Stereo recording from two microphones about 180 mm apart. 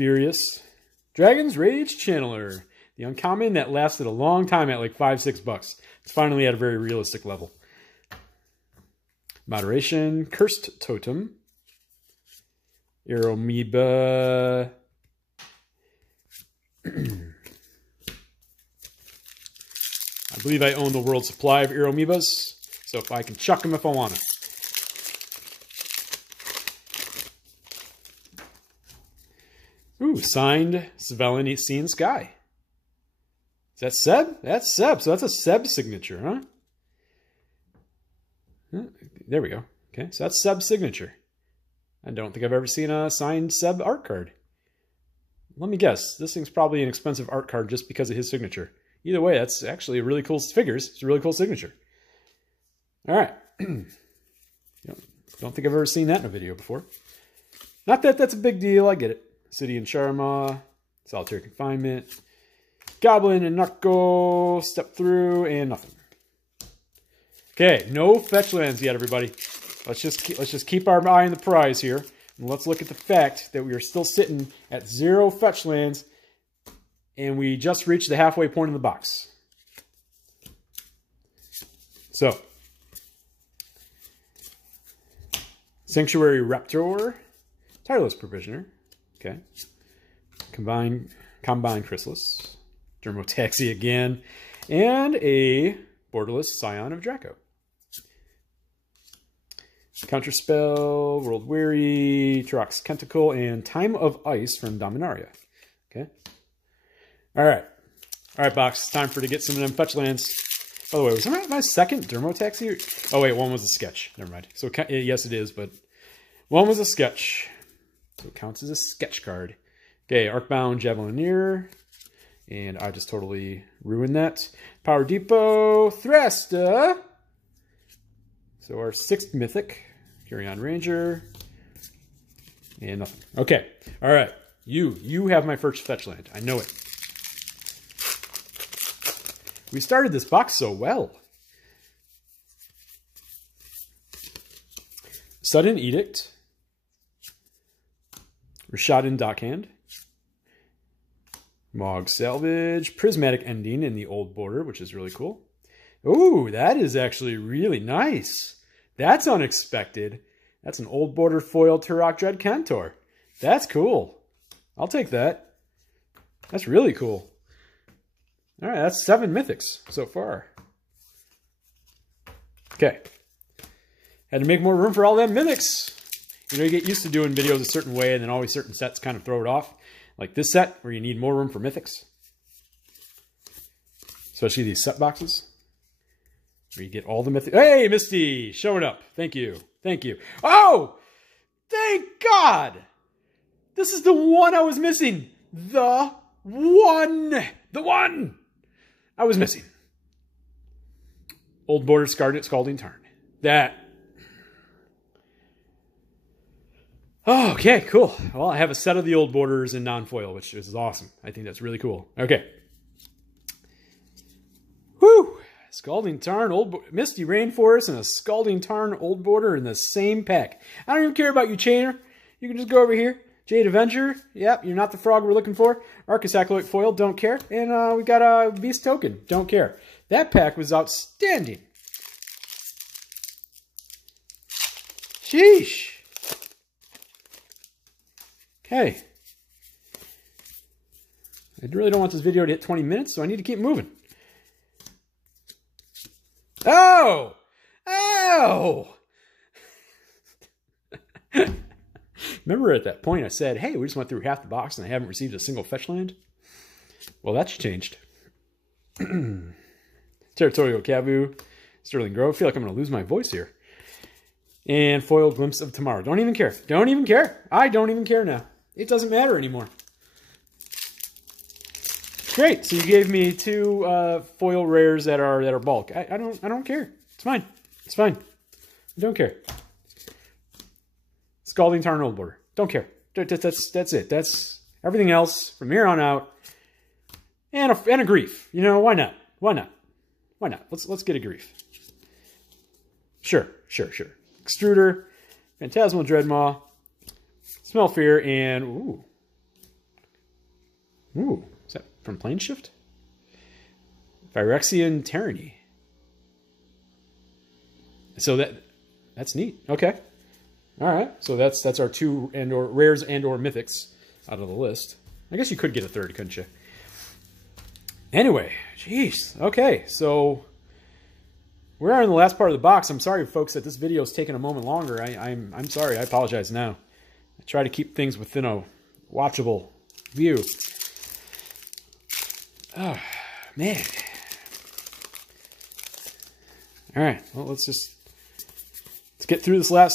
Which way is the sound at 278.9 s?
40° left (ahead or behind).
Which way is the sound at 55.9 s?
35° left (ahead or behind).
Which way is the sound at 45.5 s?
5° left (ahead or behind).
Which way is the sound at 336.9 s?
Centre (ahead or behind).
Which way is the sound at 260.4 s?
5° left (ahead or behind).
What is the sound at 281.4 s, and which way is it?
Speech, 10° left (ahead or behind).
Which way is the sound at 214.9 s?
5° left (ahead or behind).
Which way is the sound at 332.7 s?
Centre (ahead or behind).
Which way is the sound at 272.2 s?
Centre (ahead or behind).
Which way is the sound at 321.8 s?
5° left (ahead or behind).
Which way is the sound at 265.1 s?
20° left (ahead or behind).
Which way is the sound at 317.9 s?
10° left (ahead or behind).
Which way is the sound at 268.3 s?
45° left (ahead or behind).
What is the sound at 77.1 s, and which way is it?
Speech, 15° left (ahead or behind).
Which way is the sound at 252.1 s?
30° left (ahead or behind).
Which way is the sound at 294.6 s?
5° left (ahead or behind).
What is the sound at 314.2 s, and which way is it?
Speech, 40° left (ahead or behind).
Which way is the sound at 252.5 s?
35° left (ahead or behind).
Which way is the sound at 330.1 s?
5° left (ahead or behind).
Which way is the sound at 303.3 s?
5° left (ahead or behind).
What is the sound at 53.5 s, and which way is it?
Speech, centre (ahead or behind).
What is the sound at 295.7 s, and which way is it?
Speech, 10° left (ahead or behind).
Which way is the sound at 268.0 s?
25° left (ahead or behind).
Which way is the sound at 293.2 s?
10° left (ahead or behind).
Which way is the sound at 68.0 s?
10° left (ahead or behind).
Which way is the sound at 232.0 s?
10° left (ahead or behind).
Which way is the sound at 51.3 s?
15° right (ahead or behind).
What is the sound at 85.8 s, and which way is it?
Speech, 15° left (ahead or behind).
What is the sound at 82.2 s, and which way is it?
Speech, 15° left (ahead or behind).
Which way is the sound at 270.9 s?
5° left (ahead or behind).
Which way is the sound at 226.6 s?
5° left (ahead or behind).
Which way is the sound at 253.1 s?
5° left (ahead or behind).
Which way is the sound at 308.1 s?
Centre (ahead or behind).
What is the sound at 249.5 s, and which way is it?
Gasp, 10° left (ahead or behind).